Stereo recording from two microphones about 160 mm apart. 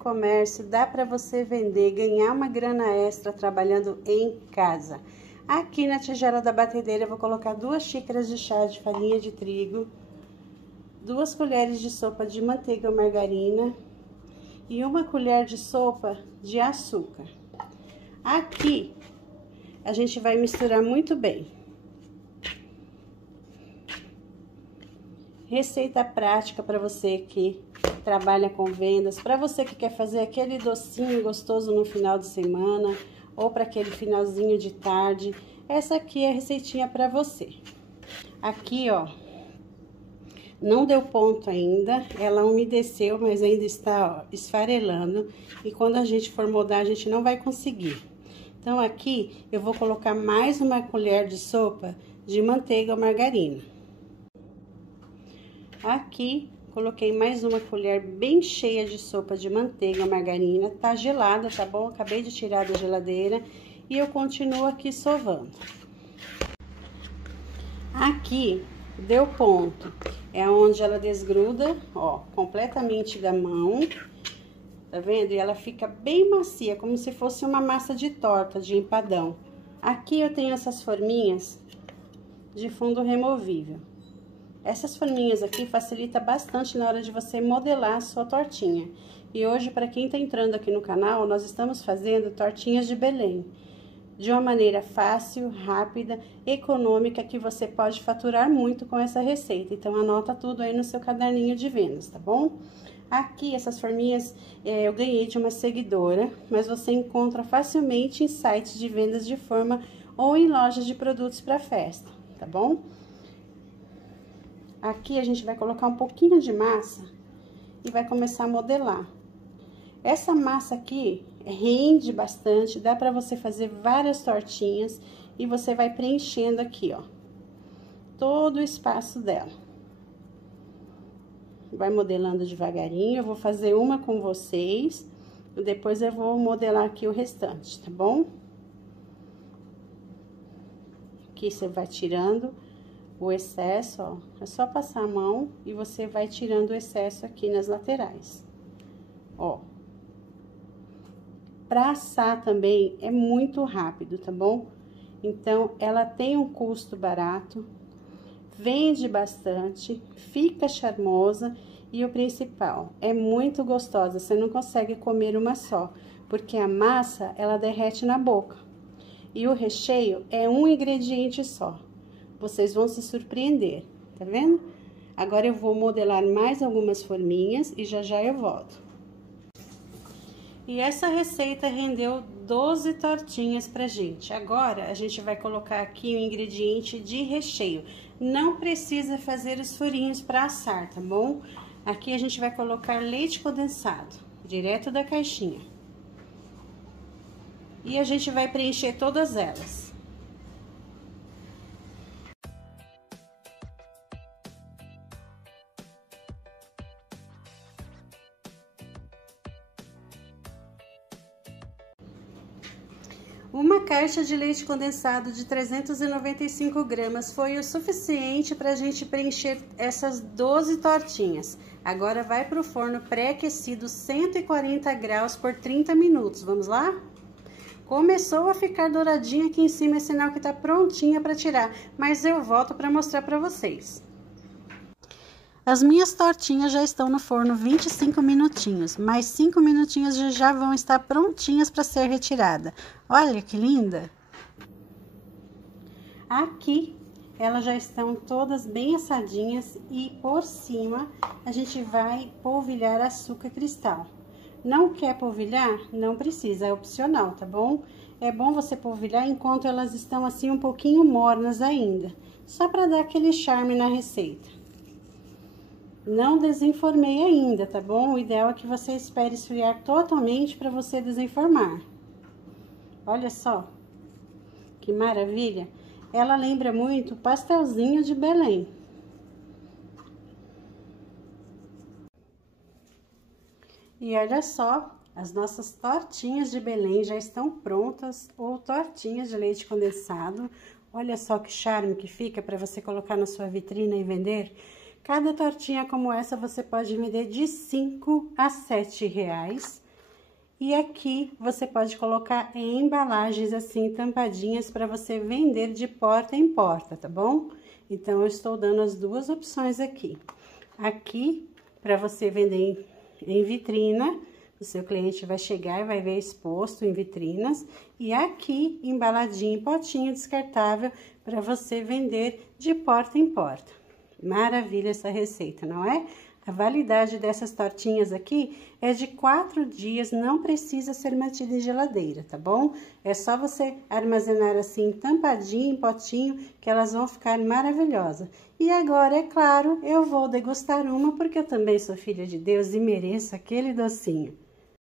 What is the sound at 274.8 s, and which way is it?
A woman's voice, 40° right (ahead or behind).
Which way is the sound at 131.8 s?
35° right (ahead or behind).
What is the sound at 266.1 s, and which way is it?
A woman's voice, 40° right (ahead or behind).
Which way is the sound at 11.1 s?
35° right (ahead or behind).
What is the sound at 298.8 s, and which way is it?
A woman's voice, 15° right (ahead or behind).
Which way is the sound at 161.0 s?
30° right (ahead or behind).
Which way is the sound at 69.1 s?
35° right (ahead or behind).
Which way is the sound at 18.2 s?
45° right (ahead or behind).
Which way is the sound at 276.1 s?
40° right (ahead or behind).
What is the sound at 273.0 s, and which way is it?
A woman's voice, 35° right (ahead or behind).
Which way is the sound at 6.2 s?
20° right (ahead or behind).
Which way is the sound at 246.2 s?
30° right (ahead or behind).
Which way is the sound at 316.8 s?
15° right (ahead or behind).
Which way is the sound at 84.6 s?
30° right (ahead or behind).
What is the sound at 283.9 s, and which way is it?
A woman's voice, 20° right (ahead or behind).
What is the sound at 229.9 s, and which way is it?
A woman's voice, 20° right (ahead or behind).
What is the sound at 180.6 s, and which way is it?
A woman's voice, 40° right (ahead or behind).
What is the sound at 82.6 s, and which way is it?
A woman's voice, 35° right (ahead or behind).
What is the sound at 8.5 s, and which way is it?
A woman's voice, 40° right (ahead or behind).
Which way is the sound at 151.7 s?
35° right (ahead or behind).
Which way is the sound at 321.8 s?
15° right (ahead or behind).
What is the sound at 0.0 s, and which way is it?
A woman's voice, 20° right (ahead or behind).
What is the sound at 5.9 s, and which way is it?
A woman's voice, centre (ahead or behind).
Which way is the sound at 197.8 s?
40° right (ahead or behind).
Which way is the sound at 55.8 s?
45° right (ahead or behind).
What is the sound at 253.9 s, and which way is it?
A woman's voice, 40° right (ahead or behind).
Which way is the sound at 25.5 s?
40° right (ahead or behind).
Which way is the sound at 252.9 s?
45° right (ahead or behind).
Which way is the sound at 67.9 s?
35° right (ahead or behind).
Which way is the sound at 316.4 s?
25° right (ahead or behind).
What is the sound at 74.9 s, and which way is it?
A woman's voice, 40° right (ahead or behind).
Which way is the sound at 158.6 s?
30° right (ahead or behind).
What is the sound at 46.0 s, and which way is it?
A woman's voice, 35° right (ahead or behind).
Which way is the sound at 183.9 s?
40° right (ahead or behind).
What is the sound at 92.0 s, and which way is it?
A woman's voice, 30° right (ahead or behind).